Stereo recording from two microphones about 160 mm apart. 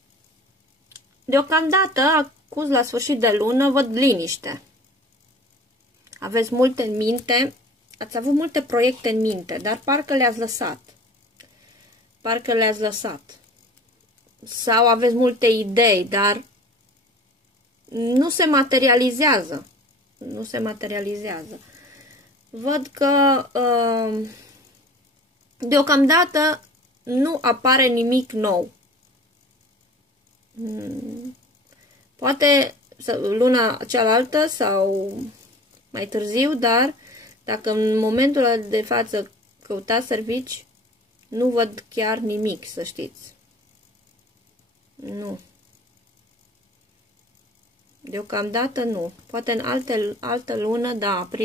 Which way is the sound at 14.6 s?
25° right (ahead or behind).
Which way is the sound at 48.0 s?
20° right (ahead or behind).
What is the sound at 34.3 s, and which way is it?
Speech, 25° right (ahead or behind).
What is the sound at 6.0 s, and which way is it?
Speech, 20° right (ahead or behind).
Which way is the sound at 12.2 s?
25° right (ahead or behind).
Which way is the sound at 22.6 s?
20° right (ahead or behind).